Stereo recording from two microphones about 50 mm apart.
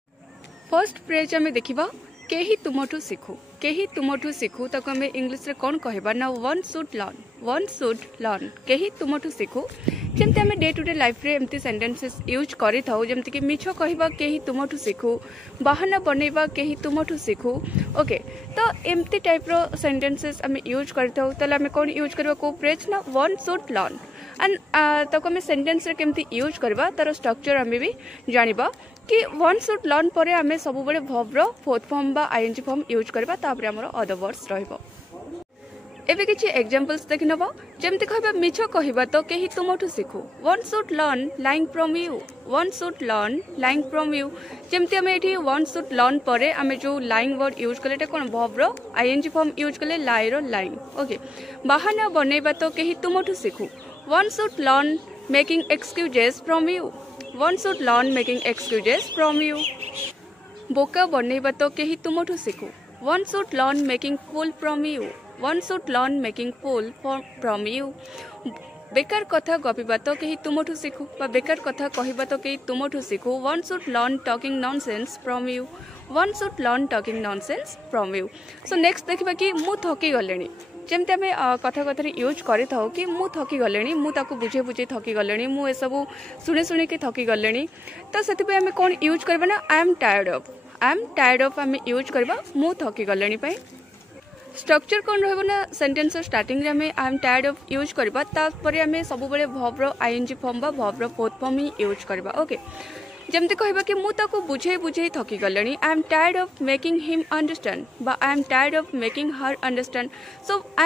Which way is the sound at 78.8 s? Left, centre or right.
Centre.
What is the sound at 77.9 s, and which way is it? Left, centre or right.
A woman's voice, left.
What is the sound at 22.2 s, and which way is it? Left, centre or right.
A woman's voice, centre.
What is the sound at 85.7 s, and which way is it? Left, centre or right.
A woman's voice, centre.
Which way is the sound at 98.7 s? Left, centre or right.
Centre.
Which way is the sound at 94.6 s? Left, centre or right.
Centre.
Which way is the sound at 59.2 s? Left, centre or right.
Centre.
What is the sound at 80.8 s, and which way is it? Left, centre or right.
A woman's voice, centre.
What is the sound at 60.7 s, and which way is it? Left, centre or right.
Speech, centre.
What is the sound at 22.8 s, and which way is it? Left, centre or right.
Speech, right.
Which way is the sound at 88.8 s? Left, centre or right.
Centre.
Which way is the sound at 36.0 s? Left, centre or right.
Centre.